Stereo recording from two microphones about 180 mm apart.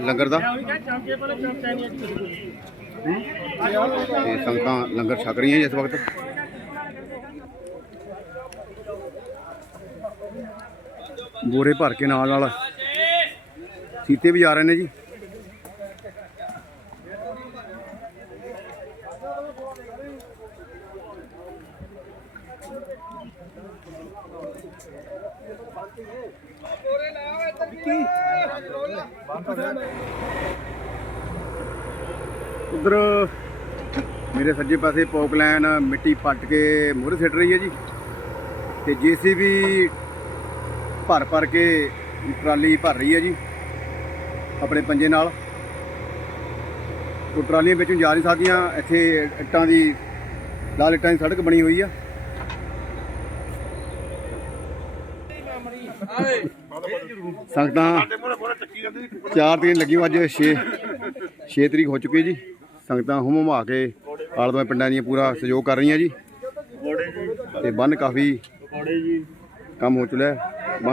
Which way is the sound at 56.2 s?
30° left (ahead or behind).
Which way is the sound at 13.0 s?
35° right (ahead or behind).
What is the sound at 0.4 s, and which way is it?
Speech, 65° right (ahead or behind).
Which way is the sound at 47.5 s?
15° left (ahead or behind).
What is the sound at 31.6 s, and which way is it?
Vehicle, 15° left (ahead or behind).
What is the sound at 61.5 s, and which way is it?
Speech, 5° left (ahead or behind).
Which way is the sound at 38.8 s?
15° left (ahead or behind).